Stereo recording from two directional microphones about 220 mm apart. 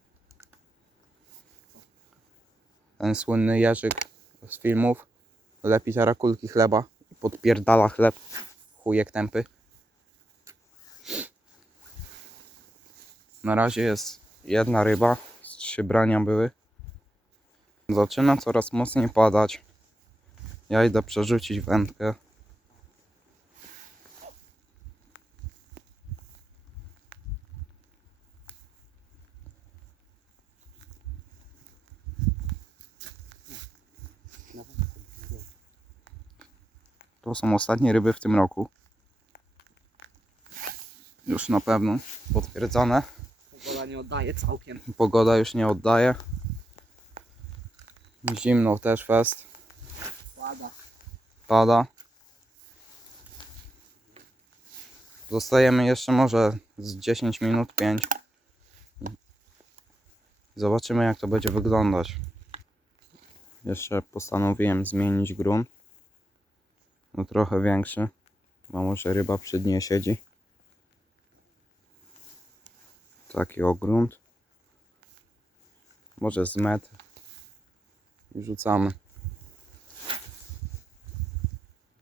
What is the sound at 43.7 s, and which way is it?
Speech, 55° right (ahead or behind).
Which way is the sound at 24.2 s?
30° right (ahead or behind).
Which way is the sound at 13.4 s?
5° right (ahead or behind).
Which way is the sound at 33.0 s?
55° right (ahead or behind).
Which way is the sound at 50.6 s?
40° right (ahead or behind).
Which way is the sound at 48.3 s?
5° right (ahead or behind).